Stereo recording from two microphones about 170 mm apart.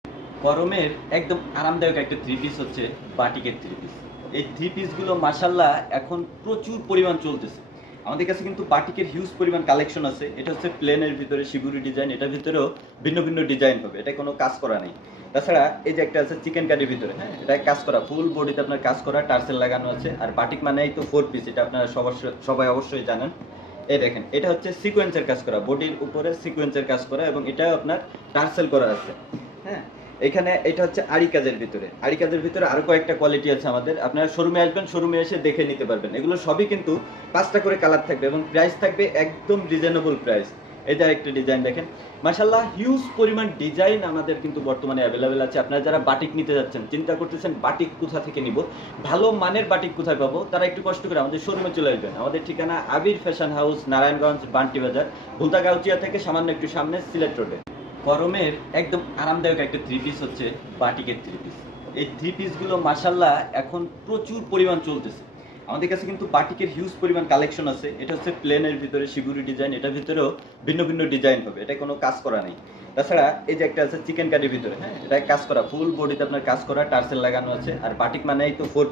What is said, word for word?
গরমের একদম আরামদায়ক একটা থ্রি পিস হচ্ছে বাটিকের থ্রি পিস। এই থ্রি পিসগুলো মাশাআল্লাহ এখন প্রচুর পরিমাণ চলতেছে। আমাদের কাছে কিন্তু বাটিকের হিউজ পরিমাণ কালেকশন আছে। এটা হচ্ছে প্লেনের ভিতরে শিবুরি ডিজাইন, এটার ভিতরেও ভিন্ন ভিন্ন ডিজাইন হবে, এটা কোনো কাজ করা নেই। তাছাড়া এই যে একটা আছে চিকেন কারির ভিতরে, হ্যাঁ এটা কাজ করা, ফুল বডিতে আপনার কাজ করা, টার্সেল লাগানো আছে। আর বাটিক মানেই তো ফোর পিস, এটা আপনারা সবার সবাই অবশ্যই জানেন। এই দেখেন এটা হচ্ছে সিকোয়েন্সের কাজ করা, বডির উপরে সিকোয়েন্সের কাজ করা এবং এটাও আপনার টার্সেল করা আছে। হ্যাঁ এখানে এটা হচ্ছে আড়ি কাজের ভিতরে, আড়ি কাজের ভিতরে আরো কয়েকটা কোয়ালিটি আছে আমাদের। আপনারা শোরুমে আসবেন, শোরুমে এসে দেখে নিতে পারবেন। এগুলো সবই কিন্তু পাঁচটা করে কালার থাকবে এবং প্রাইস থাকবে একদম রিজনেবল প্রাইস। এটা একটা ডিজাইন দেখেন, মাশাআল্লাহ হিউজ পরিমাণ ডিজাইন আমাদের কিন্তু বর্তমানে অ্যাভেলেবেল আছে। আপনারা যারা বাটিক নিতে যাচ্ছেন, চিন্তা করতেছেন বাটিক কোথা থেকে নিব, ভালো মানের বাটিক কোথায় পাবো, তারা একটু কষ্ট করে আমাদের শোরুমে চলে আসবেন। আমাদের ঠিকানা আবির ফ্যাশন হাউস, নারায়ণগঞ্জ বান্টি বাজার, ভুলতাগাউচিয়া থেকে সামান্য একটু সামনে, সিলেট রোডে। গরমের একদম আরামদায়ক একটা থ্রি পিস হচ্ছে বাটিকের থ্রি পিস। এই থ্রি পিসগুলো মাশাআল্লাহ এখন প্রচুর পরিমাণ চলতেছে। আমাদের কাছে কিন্তু বাটিকের হিউজ পরিমাণ কালেকশন আছে। এটা হচ্ছে প্লেনের ভিতরে শিবুরি ডিজাইন, এটার ভিতরেও ভিন্ন ভিন্ন ডিজাইন হবে, এটা কোনো কাজ করা নেই। তাছাড়া এই যে একটা আছে চিকেন কারির ভিতরে, হ্যাঁ এটা কাজ করা, ফুল বডিতে আপনার কাজ করা, টার্সেল লাগানো আছে। আর বাটিক মানেই তো ফোর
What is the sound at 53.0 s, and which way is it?
Speech, 30° left (ahead or behind).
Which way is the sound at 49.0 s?
30° left (ahead or behind).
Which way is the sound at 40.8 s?
25° left (ahead or behind).